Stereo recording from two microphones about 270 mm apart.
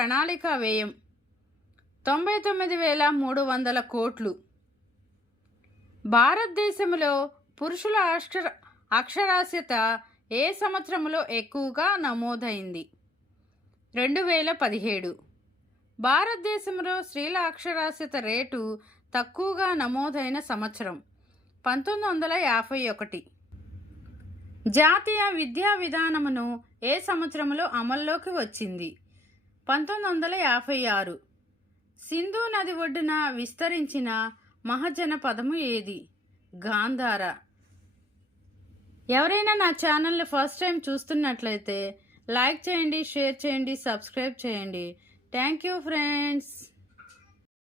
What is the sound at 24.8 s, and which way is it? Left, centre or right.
Speech, centre.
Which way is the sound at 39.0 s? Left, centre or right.
Centre.